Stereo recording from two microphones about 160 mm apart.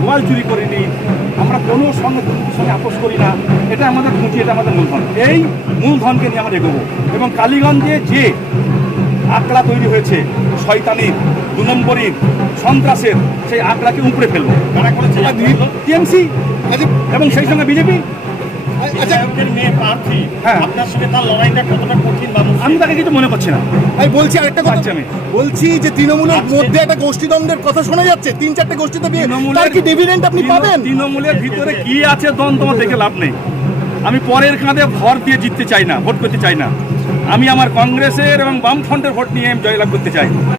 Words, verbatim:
Mobile চুরি করিনি, আমরা কোনো সঙ্গে সঙ্গে আপোষ করি না, এটা আমাদের পুঁজি, এটা আমাদের মূলধন। এই মূলধনকে নিয়ে আমরা এগোবো। এবং কালীগঞ্জে যে আঁকড়া তৈরি হয়েছে শয়তানির, দু নম্বরীর, সন্ত্রাসের, সেই আঁকড়াকে উপড়ে ফেলবো। টিএমসি এবং সেই সঙ্গে বিজেপি। মেয়ে প্রার্থী, হ্যাঁ, আপনার সঙ্গে তার লড়াইটা কতটা কঠিন? আমি তাকে কিছু মনে করছি না। আমি বলছি আরেকটা কথা, আমি বলছি যে তৃণমূলের মধ্যে একটা গোষ্ঠীদ্বন্দ্বের কথা শোনা যাচ্ছে, তিন চারটে গোষ্ঠীতে তার কি ডিভিডেন্ড আপনি পাবেন? তৃণমূলের ভিতরে কি আছে দ্বন্দ্ব তোমার দেখে লাভ নেই। আমি পরের কাঁধে ভর দিয়ে জিততে চাই না, ভোট করতে চাই না। আমি আমার কংগ্রেসের এবং বামফ্রন্টের ভোট নিয়ে আমি জয়লাভ করতে চাই।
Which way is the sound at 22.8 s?
5° left (ahead or behind).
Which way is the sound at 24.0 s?
35° right (ahead or behind).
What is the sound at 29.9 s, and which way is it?
Speech, 40° right (ahead or behind).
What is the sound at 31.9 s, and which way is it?
A man's voice, 10° left (ahead or behind).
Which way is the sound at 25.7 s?
35° right (ahead or behind).